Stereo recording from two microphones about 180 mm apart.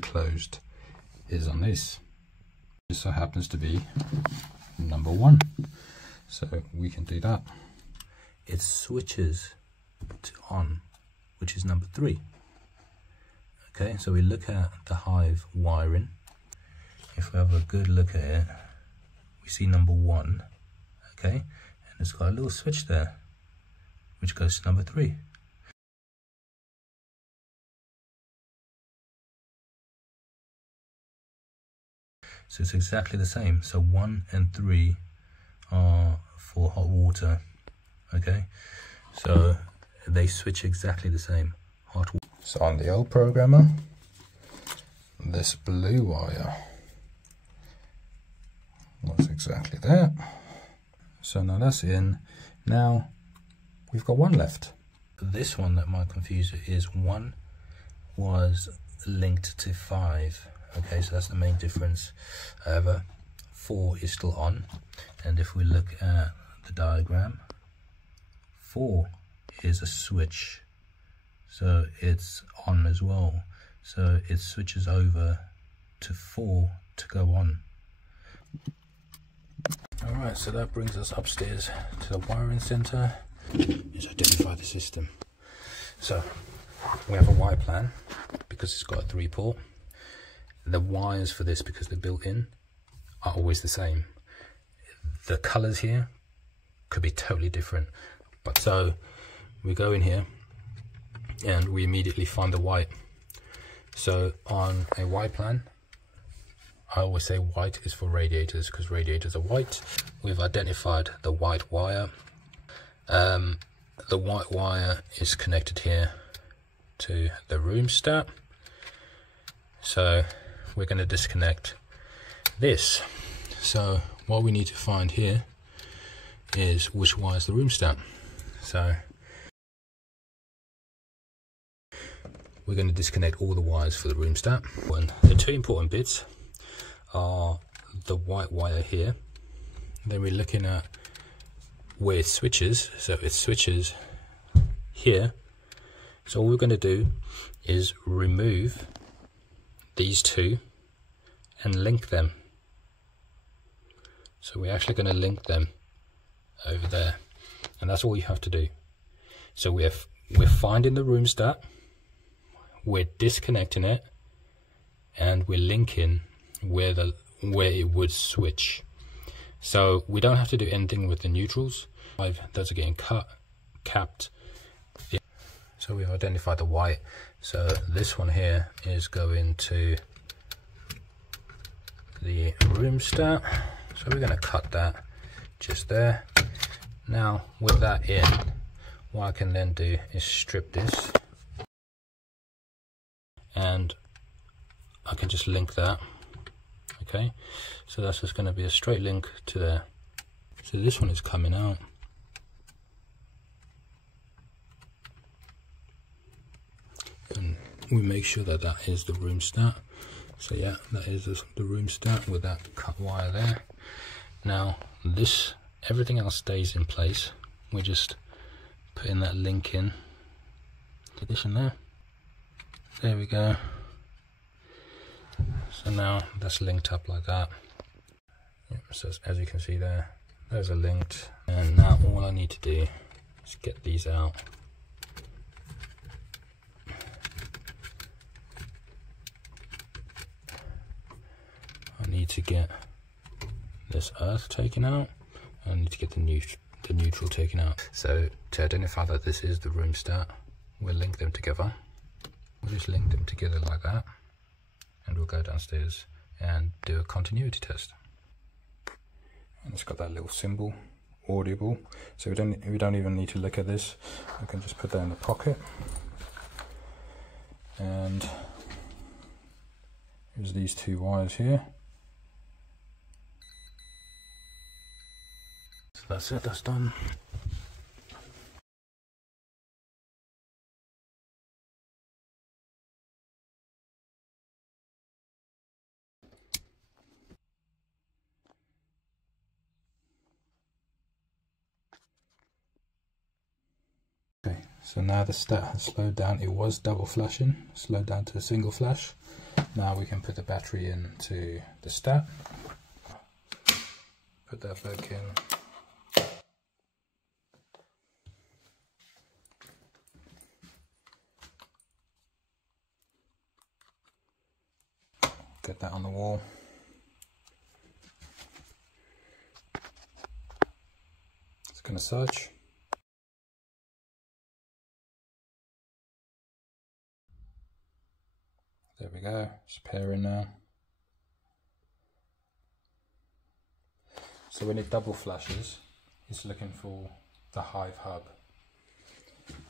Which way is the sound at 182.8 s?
20° left (ahead or behind).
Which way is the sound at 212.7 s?
10° right (ahead or behind).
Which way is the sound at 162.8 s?
45° left (ahead or behind).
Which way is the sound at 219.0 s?
25° left (ahead or behind).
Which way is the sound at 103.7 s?
40° left (ahead or behind).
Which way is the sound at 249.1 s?
15° left (ahead or behind).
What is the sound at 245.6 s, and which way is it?
Speech, 45° left (ahead or behind).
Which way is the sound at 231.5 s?
35° left (ahead or behind).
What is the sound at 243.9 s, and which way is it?
Speech, 35° left (ahead or behind).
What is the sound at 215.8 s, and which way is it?
Speech, 30° left (ahead or behind).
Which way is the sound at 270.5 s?
10° left (ahead or behind).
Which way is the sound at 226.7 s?
30° left (ahead or behind).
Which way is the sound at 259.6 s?
5° right (ahead or behind).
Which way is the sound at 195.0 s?
35° left (ahead or behind).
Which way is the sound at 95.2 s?
Centre (ahead or behind).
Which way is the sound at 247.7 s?
20° left (ahead or behind).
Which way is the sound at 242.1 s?
45° left (ahead or behind).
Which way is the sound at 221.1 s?
25° left (ahead or behind).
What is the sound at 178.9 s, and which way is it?
Speech, 20° left (ahead or behind).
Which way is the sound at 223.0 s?
20° left (ahead or behind).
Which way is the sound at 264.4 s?
15° right (ahead or behind).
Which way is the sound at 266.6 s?
10° right (ahead or behind).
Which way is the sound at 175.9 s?
15° left (ahead or behind).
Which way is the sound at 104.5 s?
20° left (ahead or behind).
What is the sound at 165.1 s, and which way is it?
A man's voice, 45° left (ahead or behind).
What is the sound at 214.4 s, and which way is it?
Speech, 30° left (ahead or behind).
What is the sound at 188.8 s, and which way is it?
Speech, 25° left (ahead or behind).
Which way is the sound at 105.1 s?
5° right (ahead or behind).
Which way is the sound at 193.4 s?
35° left (ahead or behind).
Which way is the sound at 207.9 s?
40° left (ahead or behind).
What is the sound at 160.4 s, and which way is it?
Speech, 35° left (ahead or behind).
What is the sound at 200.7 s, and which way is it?
Speech, 45° left (ahead or behind).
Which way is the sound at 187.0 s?
20° left (ahead or behind).